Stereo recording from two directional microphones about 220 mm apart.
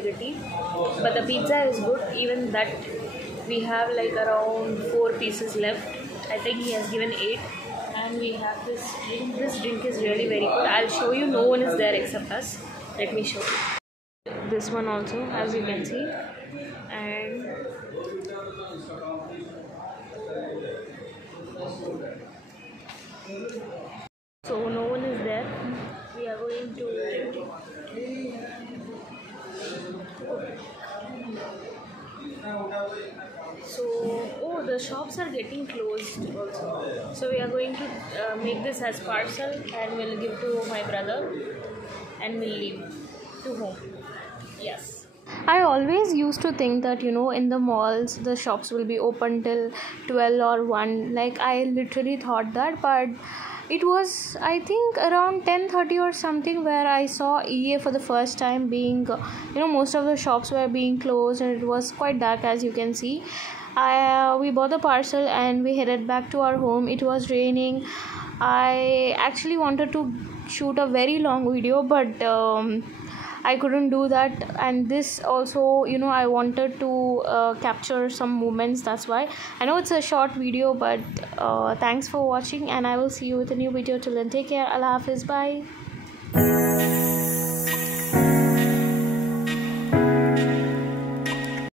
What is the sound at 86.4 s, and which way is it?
Music, centre (ahead or behind).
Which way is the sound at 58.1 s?
15° right (ahead or behind).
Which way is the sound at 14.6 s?
Centre (ahead or behind).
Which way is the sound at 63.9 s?
10° right (ahead or behind).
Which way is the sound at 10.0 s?
5° left (ahead or behind).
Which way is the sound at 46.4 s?
10° right (ahead or behind).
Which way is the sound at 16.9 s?
5° left (ahead or behind).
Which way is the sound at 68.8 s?
15° right (ahead or behind).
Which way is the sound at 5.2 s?
5° left (ahead or behind).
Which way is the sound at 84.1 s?
15° right (ahead or behind).